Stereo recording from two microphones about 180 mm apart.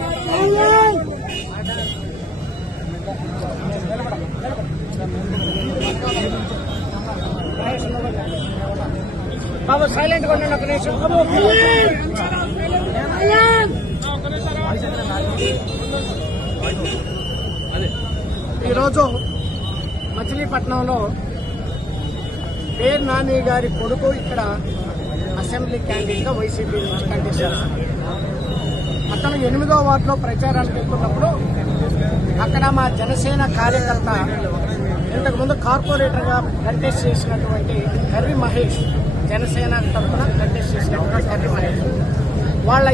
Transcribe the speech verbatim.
బాబు silent గా ఉండండి. ఒక నిమిషం ఈరోజు మచిలీపట్నంలో పేరు నాని గారి కొడుకు ఇక్కడ అసెంబ్లీ క్యాండిడేట్ గా వైసీపీ నుంచి కంటెస్ట్. అతను ఎనిమిదో వార్డులో ప్రచారానికి వెళ్తున్నప్పుడు అక్కడ మా జనసేన కార్యకర్త ఇంతకుముందు కార్పొరేటర్ గా కంటెస్ట్ చేసినటువంటి కర్రి మహేష్, జనసేన తరఫున కంటెస్ట్ చేసినటువంటి కర్రి మహేష్ వాళ్ళ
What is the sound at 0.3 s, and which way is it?
Vehicle, 40° right (ahead or behind).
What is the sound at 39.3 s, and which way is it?
Speech, 5° left (ahead or behind).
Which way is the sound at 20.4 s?
10° right (ahead or behind).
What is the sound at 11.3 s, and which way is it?
Speech, 40° right (ahead or behind).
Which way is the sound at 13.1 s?
50° right (ahead or behind).